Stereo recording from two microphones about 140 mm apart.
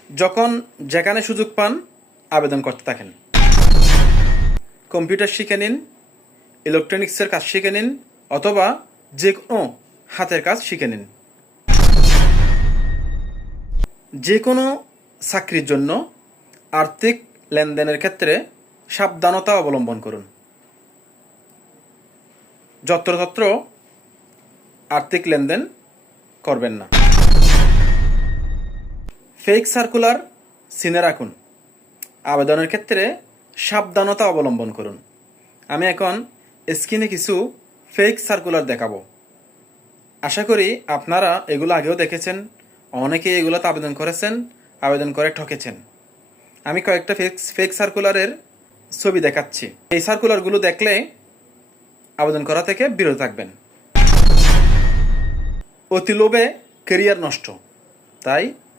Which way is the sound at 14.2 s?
20° right (ahead or behind).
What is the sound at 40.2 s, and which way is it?
Speech, 20° right (ahead or behind).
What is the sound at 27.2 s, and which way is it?
Music, centre (ahead or behind).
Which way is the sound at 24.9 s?
15° right (ahead or behind).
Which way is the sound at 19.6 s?
20° right (ahead or behind).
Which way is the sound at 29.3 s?
20° right (ahead or behind).